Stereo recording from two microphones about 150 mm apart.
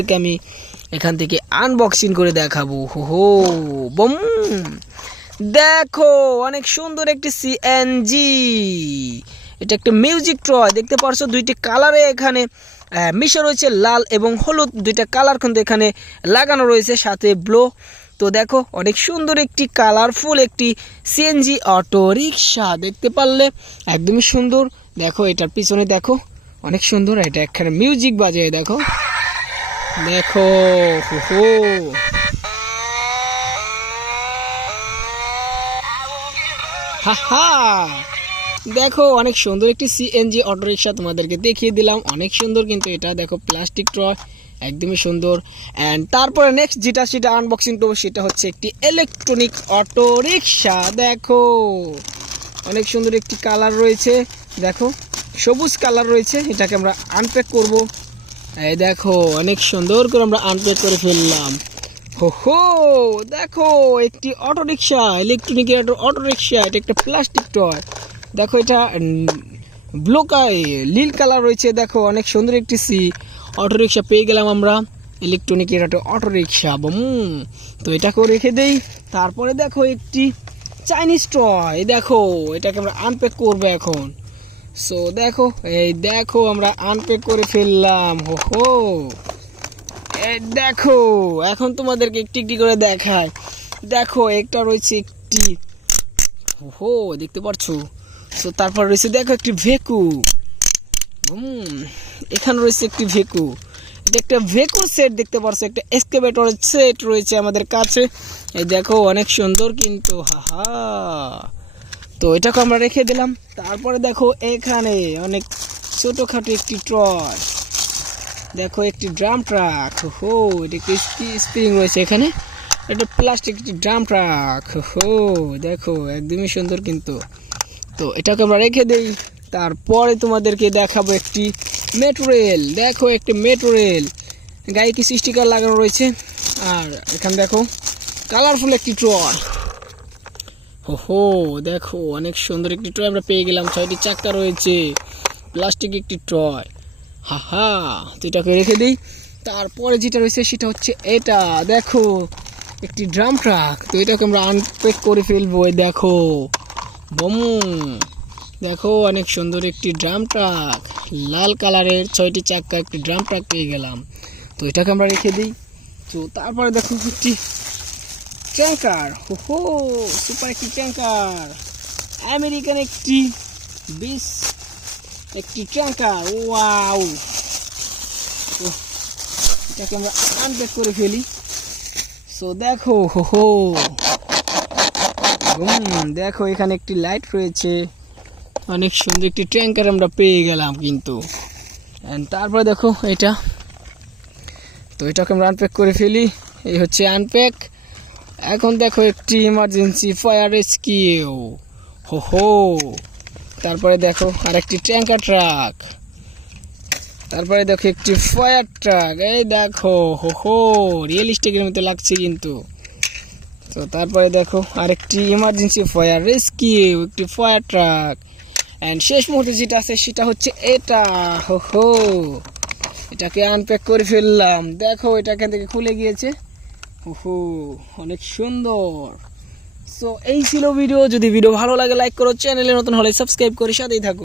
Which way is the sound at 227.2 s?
55° right (ahead or behind).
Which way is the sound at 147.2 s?
55° right (ahead or behind).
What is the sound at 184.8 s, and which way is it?
Zipper, 35° right (ahead or behind).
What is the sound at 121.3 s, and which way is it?
Speech, 90° right.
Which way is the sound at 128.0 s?
60° right (ahead or behind).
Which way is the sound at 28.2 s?
70° right (ahead or behind).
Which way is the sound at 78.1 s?
90° right.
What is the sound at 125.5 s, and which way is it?
Speech, 80° right.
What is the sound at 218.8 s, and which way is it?
Speech, 55° right (ahead or behind).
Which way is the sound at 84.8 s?
90° right.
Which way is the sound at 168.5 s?
55° right (ahead or behind).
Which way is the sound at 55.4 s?
90° right.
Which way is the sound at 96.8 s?
40° right (ahead or behind).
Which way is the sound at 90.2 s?
80° right.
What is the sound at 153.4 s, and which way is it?
Speech, 90° right.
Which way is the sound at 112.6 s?
70° right (ahead or behind).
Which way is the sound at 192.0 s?
40° right (ahead or behind).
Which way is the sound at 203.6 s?
60° right (ahead or behind).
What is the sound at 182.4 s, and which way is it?
Speech, 55° right (ahead or behind).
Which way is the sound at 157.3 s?
45° right (ahead or behind).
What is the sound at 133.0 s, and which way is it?
Speech, 60° right (ahead or behind).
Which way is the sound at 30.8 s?
20° right (ahead or behind).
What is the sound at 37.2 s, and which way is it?
Speech, 50° right (ahead or behind).